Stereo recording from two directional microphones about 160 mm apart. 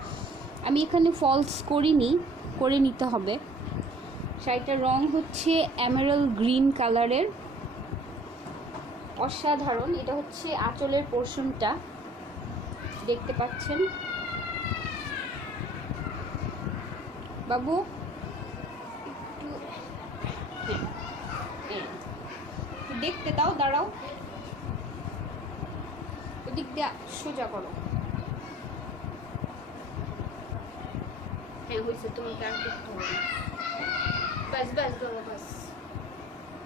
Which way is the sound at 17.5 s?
35° right (ahead or behind).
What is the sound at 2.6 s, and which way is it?
A woman's voice, 25° right (ahead or behind).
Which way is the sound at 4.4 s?
40° right (ahead or behind).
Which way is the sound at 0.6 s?
35° right (ahead or behind).